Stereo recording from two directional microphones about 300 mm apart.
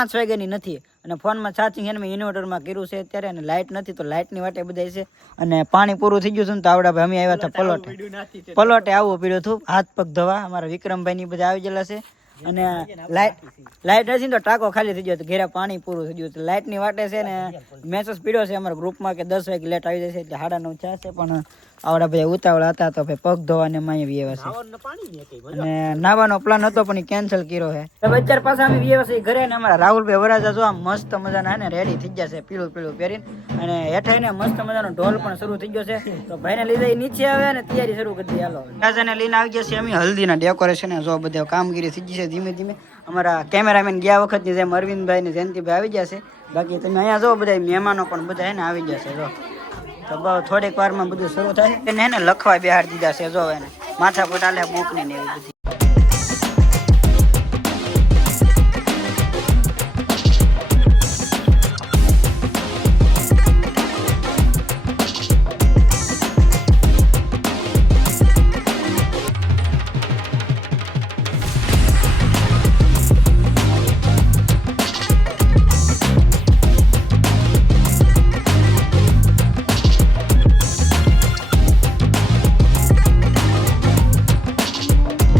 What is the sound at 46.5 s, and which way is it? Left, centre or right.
A man's voice, centre.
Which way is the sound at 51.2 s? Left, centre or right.
Centre.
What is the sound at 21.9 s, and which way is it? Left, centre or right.
Speech, centre.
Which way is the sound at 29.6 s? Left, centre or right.
Centre.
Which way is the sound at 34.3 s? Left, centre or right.
Centre.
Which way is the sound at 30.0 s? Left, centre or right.
Centre.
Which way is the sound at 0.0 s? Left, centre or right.
Centre.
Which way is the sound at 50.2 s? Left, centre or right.
Centre.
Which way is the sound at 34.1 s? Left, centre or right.
Centre.